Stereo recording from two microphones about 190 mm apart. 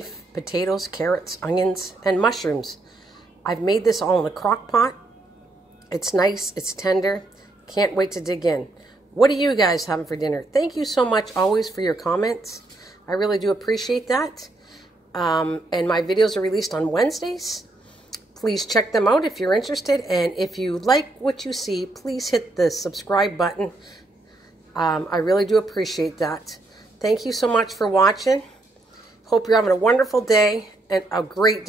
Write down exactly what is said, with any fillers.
potatoes, carrots, onions, and mushrooms. I've made this all in a crock pot. It's nice, it's tender. Can't wait to dig in. What are you guys having for dinner? Thank you so much always for your comments. I really do appreciate that. Um, and my videos are released on Wednesdays. Please check them out if you're interested. And if you like what you see, please hit the subscribe button. Um, I really do appreciate that. Thank you so much for watching. Hope you're having a wonderful day and a great day.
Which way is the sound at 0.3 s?
15° left (ahead or behind).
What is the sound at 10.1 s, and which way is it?
A woman's voice, 20° left (ahead or behind).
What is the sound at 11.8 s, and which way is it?
A woman's voice, 20° left (ahead or behind).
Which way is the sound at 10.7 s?
Centre (ahead or behind).